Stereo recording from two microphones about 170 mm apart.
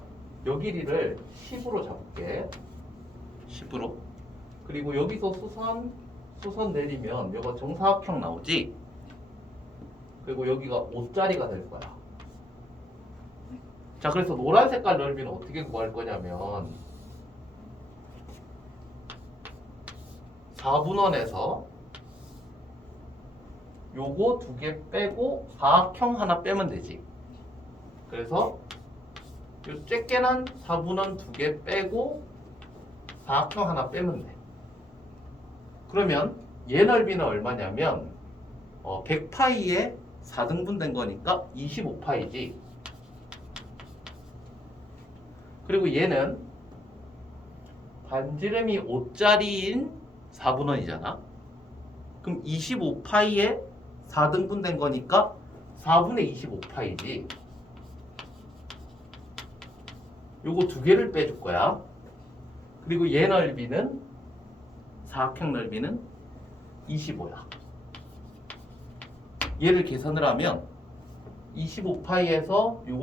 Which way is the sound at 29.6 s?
5° left (ahead or behind).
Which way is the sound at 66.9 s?
10° left (ahead or behind).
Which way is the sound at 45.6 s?
5° left (ahead or behind).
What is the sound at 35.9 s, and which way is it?
Speech, 20° left (ahead or behind).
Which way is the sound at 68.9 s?
10° left (ahead or behind).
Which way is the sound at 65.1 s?
10° left (ahead or behind).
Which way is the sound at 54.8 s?
20° left (ahead or behind).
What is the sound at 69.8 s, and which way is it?
Speech, 30° left (ahead or behind).